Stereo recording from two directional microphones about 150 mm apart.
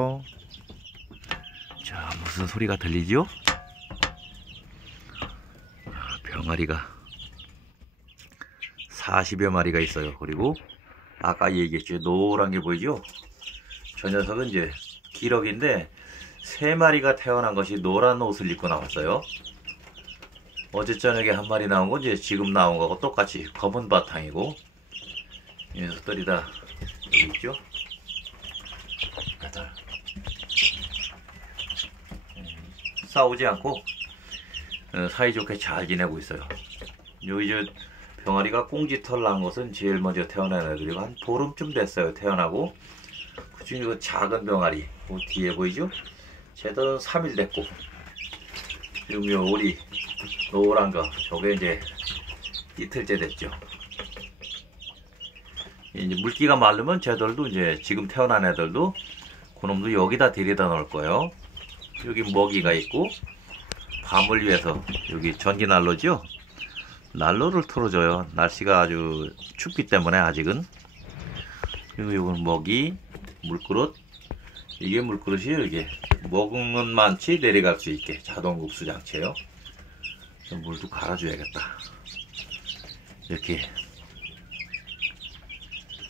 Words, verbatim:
자, 무슨 소리가 들리죠? 병아리가 사십여 마리가 있어요. 그리고 아까 얘기했죠, 노란 게 보이죠? 저 녀석은 이제 기러기인데 세 마리가 태어난 것이 노란 옷을 입고 나왔어요. 어제 저녁에 한 마리 나온 건 이제 지금 나온 거하고 똑같이 검은 바탕이고, 이 녀석들이 다 여기 있죠? 싸우지 않고 사이좋게 잘 지내고 있어요. 여기 저 병아리가 꽁지털 난 것은 제일 먼저 태어난 애들이고 한 보름쯤 됐어요, 태어나고. 그 중에 그 작은 병아리, 그 뒤에 보이죠? 쟤들은 삼 일 됐고, 지금 요 오리 노란 거, 저게 이제 이틀째 됐죠. 이제 물기가 마르면 쟤들도 이제 지금 태어난 애들도 그놈도 여기다 데려다 놓을 거예요. 여기 먹이가 있고, 밤을 위해서 여기 전기 난로죠? 난로를 틀어줘요. 날씨가 아주 춥기 때문에 아직은. 그리고 이건 먹이, 물그릇. 이게 물그릇이에요. 이게 먹은 것만치 내려갈 수 있게 자동 흡수 장치예요. 물도 갈아줘야겠다. 이렇게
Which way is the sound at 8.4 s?
15° right (ahead or behind).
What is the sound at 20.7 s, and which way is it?
Speech, 20° right (ahead or behind).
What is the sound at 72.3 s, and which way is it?
Speech, 30° right (ahead or behind).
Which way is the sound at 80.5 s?
35° right (ahead or behind).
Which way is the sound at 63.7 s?
30° right (ahead or behind).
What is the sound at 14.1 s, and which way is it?
Speech, 15° right (ahead or behind).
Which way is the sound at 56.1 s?
25° right (ahead or behind).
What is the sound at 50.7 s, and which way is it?
Speech, 20° right (ahead or behind).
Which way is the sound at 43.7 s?
20° right (ahead or behind).